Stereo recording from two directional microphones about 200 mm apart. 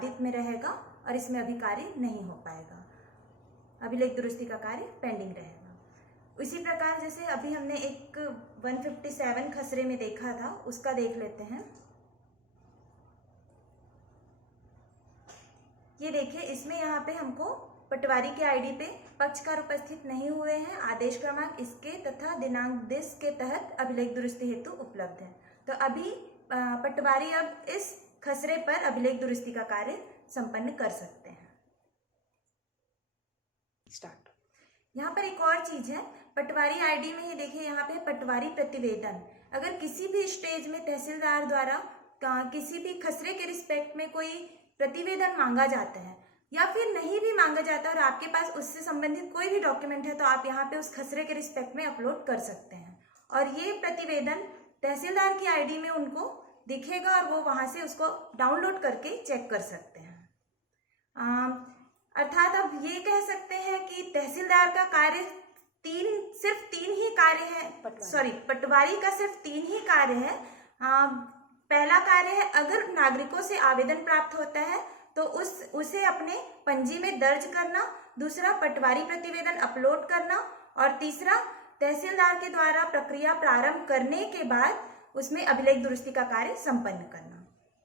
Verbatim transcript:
बाधित में रहेगा और इसमें अभी कार्य नहीं हो पाएगा, अभिलेख दुरुस्ती का कार्य पेंडिंग रहेगा। इसी प्रकार जैसे अभी हमने एक एक सौ सत्तावन खसरे में देखा था, उसका देख लेते हैं। ये देखिए, इसमें यहाँ पे हमको पटवारी के आईडी पे पक्षकार उपस्थित नहीं हुए हैं, आदेश क्रमांक इसके तथा दिनांक दिस के तहत अभिलेख दुरुस्ती हेतु उपलब्ध है। तो अभी पटवारी अब इस खसरे पर अभिलेख दुरुस्ती का कार्य संपन्न कर सकते हैं। स्टार्ट। यहाँ पर एक और चीज है, पटवारी आईडी में ये देखिए, यहाँ पे पटवारी प्रतिवेदन। अगर किसी भी स्टेज में तहसीलदार द्वारा किसी भी खसरे के रिस्पेक्ट में कोई प्रतिवेदन मांगा जाता है या फिर नहीं भी मांगा जाता और आपके पास उससे संबंधित कोई भी डॉक्यूमेंट है, तो आप यहाँ पे उस खसरे के रिस्पेक्ट में अपलोड कर सकते हैं और ये प्रतिवेदन तहसीलदार की आईडी में उनको दिखेगा और वो वहाँ से उसको डाउनलोड करके चेक कर सकते हैं। अर्थात अब ये कह सकते हैं कि तहसीलदार का कार्य तीन सिर्फ तीन ही कार्य है, सॉरी पटवारी का सिर्फ तीन ही कार्य है। आ, पहला कार्य है, अगर नागरिकों से आवेदन प्राप्त होता है तो उस उसे अपने पंजी में दर्ज करना, दूसरा पटवारी प्रतिवेदन अपलोड करना और तीसरा तहसीलदार के द्वारा प्रक्रिया प्रारंभ करने के बाद उसमें अभिलेख दुरुस्ती का कार्य संपन्न करना।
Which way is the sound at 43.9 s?
55° right (ahead or behind).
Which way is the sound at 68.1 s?
60° right (ahead or behind).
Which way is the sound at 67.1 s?
55° right (ahead or behind).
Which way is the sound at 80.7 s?
55° right (ahead or behind).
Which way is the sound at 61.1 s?
55° right (ahead or behind).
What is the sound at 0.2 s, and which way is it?
A woman's voice, 55° right (ahead or behind).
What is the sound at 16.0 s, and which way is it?
A woman's voice, 55° right (ahead or behind).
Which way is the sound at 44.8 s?
55° right (ahead or behind).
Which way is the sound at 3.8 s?
55° right (ahead or behind).